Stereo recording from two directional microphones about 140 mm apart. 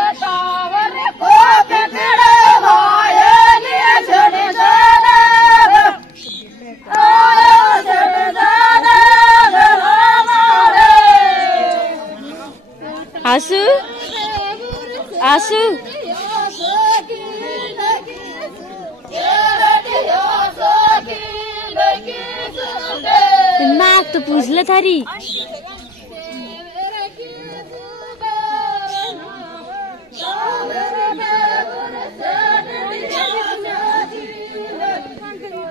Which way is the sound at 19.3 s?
25° right (ahead or behind).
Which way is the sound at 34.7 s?
55° right (ahead or behind).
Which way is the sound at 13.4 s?
Centre (ahead or behind).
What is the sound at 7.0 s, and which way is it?
Singing, 5° right (ahead or behind).